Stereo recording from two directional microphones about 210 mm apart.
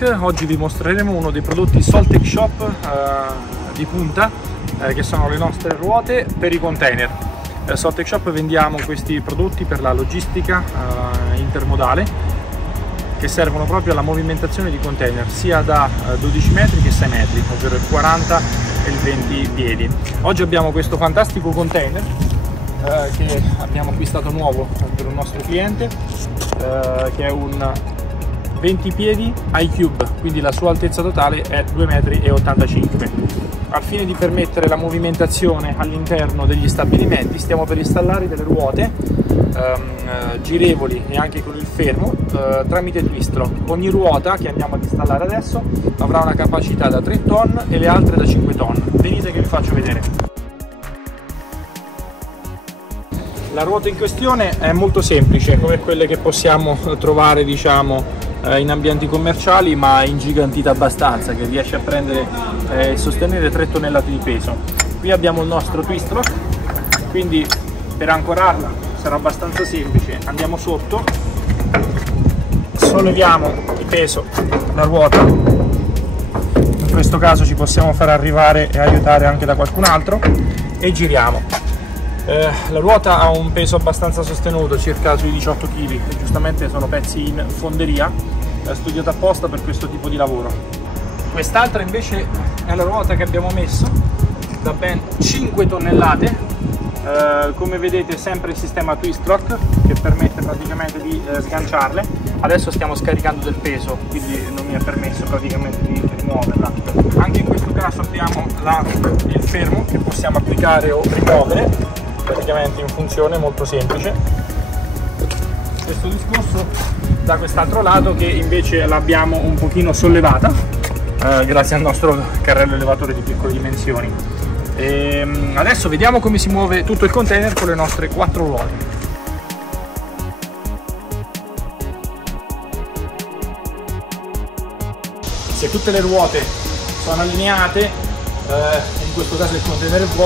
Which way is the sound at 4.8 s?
Centre (ahead or behind).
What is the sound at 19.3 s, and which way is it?
Speech, 5° left (ahead or behind).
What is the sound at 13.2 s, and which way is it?
Speech, centre (ahead or behind).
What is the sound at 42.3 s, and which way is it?
Speech, 15° left (ahead or behind).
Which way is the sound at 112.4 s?
Centre (ahead or behind).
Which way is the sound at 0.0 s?
Centre (ahead or behind).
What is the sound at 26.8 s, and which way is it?
Speech, centre (ahead or behind).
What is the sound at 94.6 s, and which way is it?
Speech, centre (ahead or behind).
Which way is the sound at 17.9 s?
5° right (ahead or behind).